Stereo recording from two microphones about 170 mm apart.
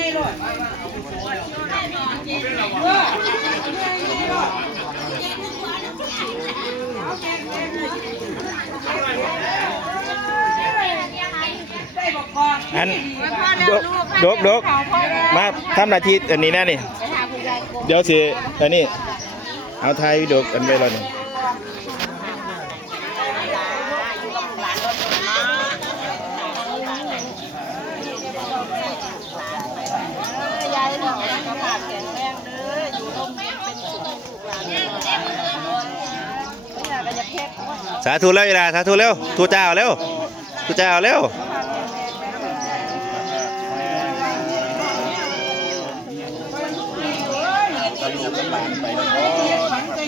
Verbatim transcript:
อันดกดกมาทำหน้าที่อันนี้แน่นี่เดี๋ยวสิอันนี้เอาไทยดกกันไปเลยนี่สาธุเร็วอีหล่ะสาธุเร็วทูเจ้าเร็วทูเจ้าเร็วไป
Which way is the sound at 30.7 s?
5° left (ahead or behind).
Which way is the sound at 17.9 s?
45° left (ahead or behind).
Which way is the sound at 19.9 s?
55° left (ahead or behind).